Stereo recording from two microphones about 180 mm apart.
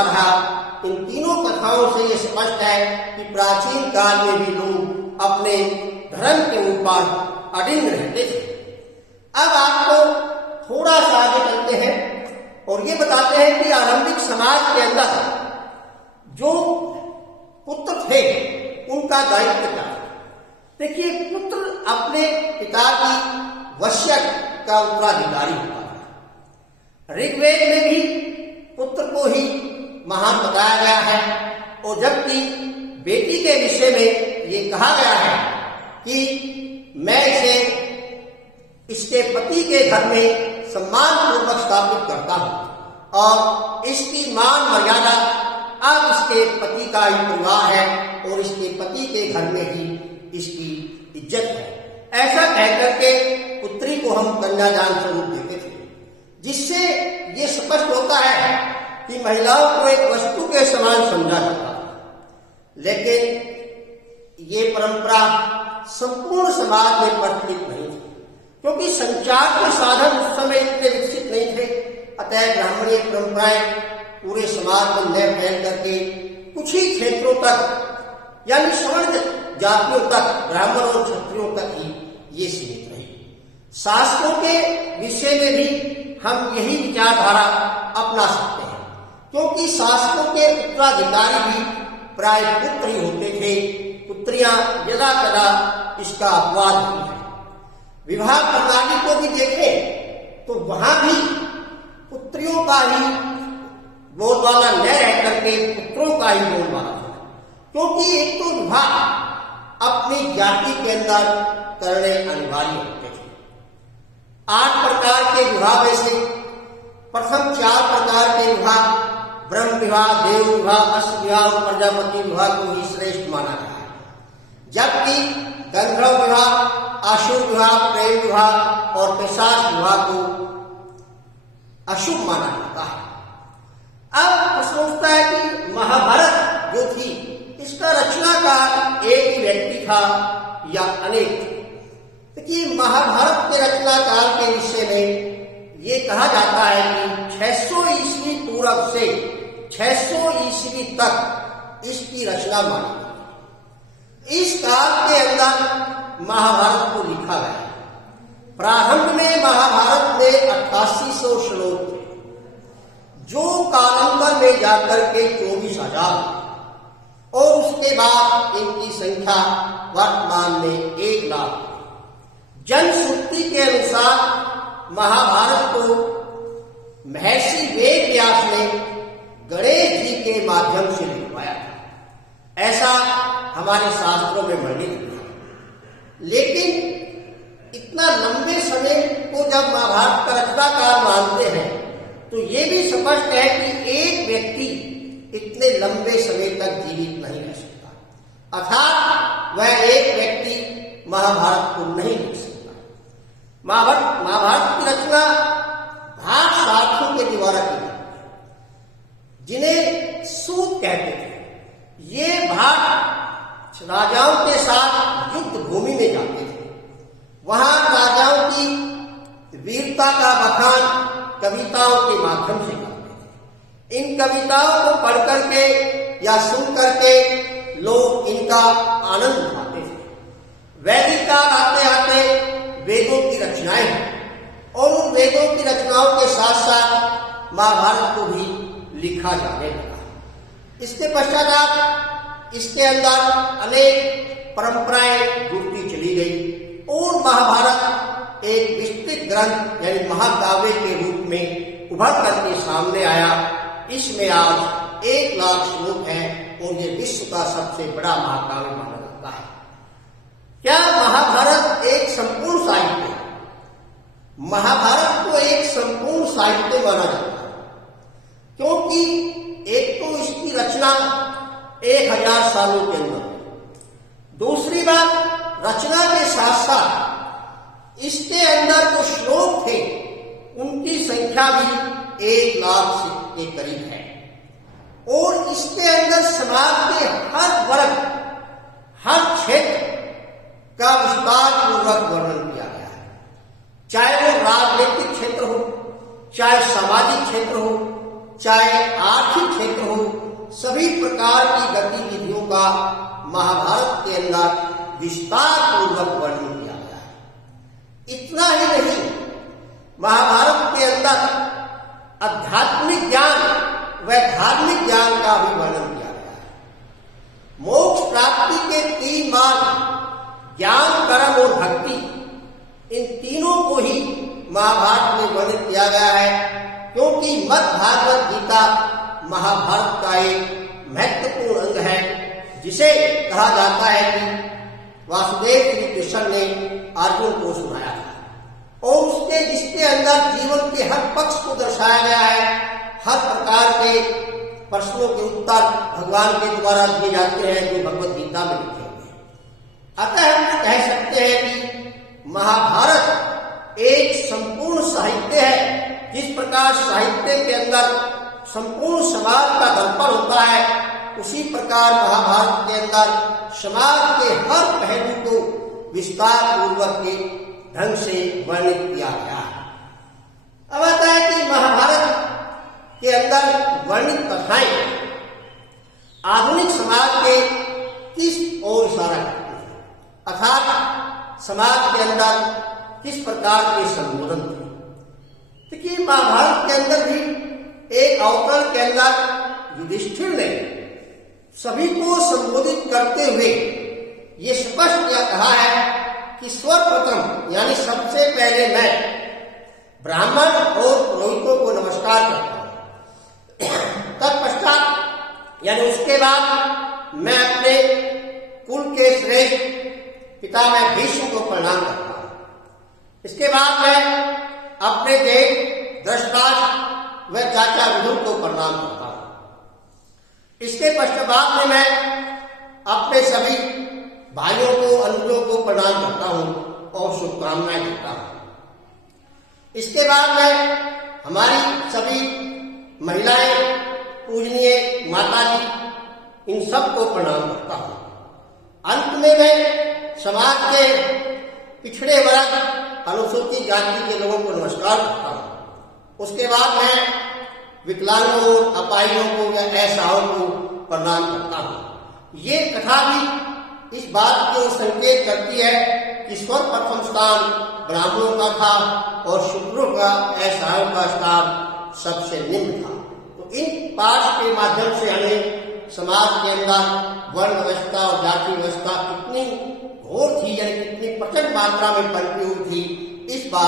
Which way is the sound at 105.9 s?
10° right (ahead or behind).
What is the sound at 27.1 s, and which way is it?
A woman's voice, 10° right (ahead or behind).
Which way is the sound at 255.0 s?
20° right (ahead or behind).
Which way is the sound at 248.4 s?
20° right (ahead or behind).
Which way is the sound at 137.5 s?
15° right (ahead or behind).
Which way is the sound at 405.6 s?
10° right (ahead or behind).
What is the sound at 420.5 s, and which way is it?
A woman's voice, 10° right (ahead or behind).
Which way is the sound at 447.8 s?
20° right (ahead or behind).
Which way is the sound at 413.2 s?
10° right (ahead or behind).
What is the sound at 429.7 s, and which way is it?
A man's voice, 15° right (ahead or behind).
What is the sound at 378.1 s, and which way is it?
Music, 20° right (ahead or behind).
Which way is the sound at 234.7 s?
20° right (ahead or behind).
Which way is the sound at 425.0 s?
20° right (ahead or behind).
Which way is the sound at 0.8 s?
20° right (ahead or behind).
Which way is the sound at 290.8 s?
20° right (ahead or behind).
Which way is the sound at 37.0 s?
20° right (ahead or behind).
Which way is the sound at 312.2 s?
10° right (ahead or behind).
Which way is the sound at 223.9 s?
10° right (ahead or behind).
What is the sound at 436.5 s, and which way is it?
A man's voice, 10° right (ahead or behind).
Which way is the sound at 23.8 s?
20° right (ahead or behind).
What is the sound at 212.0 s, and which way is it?
Music, 10° right (ahead or behind).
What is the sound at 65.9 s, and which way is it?
A woman's voice, 20° right (ahead or behind).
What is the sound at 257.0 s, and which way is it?
A man's voice, 20° right (ahead or behind).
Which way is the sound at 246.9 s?
15° right (ahead or behind).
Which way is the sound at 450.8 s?
15° right (ahead or behind).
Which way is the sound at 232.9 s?
15° right (ahead or behind).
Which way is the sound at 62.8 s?
20° right (ahead or behind).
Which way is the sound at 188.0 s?
25° right (ahead or behind).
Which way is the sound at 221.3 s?
10° right (ahead or behind).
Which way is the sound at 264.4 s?
15° right (ahead or behind).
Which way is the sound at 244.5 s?
15° right (ahead or behind).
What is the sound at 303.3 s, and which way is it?
Mantra, 20° right (ahead or behind).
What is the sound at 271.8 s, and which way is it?
Music, 10° right (ahead or behind).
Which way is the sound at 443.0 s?
15° right (ahead or behind).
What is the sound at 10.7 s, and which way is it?
A man's voice, 20° right (ahead or behind).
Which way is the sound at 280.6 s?
10° right (ahead or behind).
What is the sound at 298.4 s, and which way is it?
Mantra, 20° right (ahead or behind).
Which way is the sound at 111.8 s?
15° right (ahead or behind).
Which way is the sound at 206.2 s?
20° right (ahead or behind).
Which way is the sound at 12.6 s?
15° right (ahead or behind).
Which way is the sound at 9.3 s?
20° right (ahead or behind).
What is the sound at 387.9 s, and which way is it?
A man's voice, 15° right (ahead or behind).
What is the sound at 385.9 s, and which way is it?
A man's voice, 10° right (ahead or behind).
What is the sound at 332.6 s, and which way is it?
Speech, 10° right (ahead or behind).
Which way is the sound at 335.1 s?
20° right (ahead or behind).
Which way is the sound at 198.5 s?
20° right (ahead or behind).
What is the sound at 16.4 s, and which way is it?
A man's voice, 10° right (ahead or behind).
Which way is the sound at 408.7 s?
15° right (ahead or behind).